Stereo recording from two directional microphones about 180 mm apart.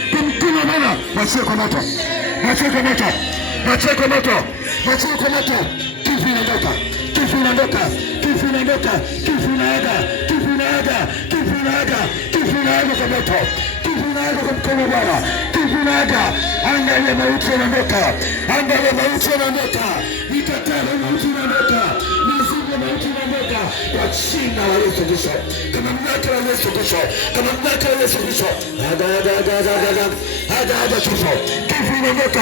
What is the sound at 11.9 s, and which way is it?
Speech, 45° left (ahead or behind).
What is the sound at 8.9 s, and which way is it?
Speech, 40° left (ahead or behind).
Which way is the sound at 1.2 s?
20° right (ahead or behind).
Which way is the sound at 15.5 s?
5° right (ahead or behind).